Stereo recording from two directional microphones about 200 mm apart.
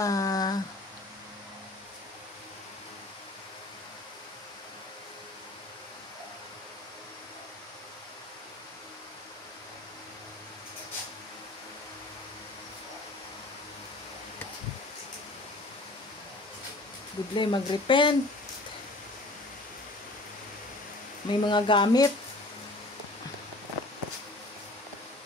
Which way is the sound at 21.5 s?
25° left (ahead or behind).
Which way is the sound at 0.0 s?
15° left (ahead or behind).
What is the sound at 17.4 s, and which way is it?
Speech, 25° left (ahead or behind).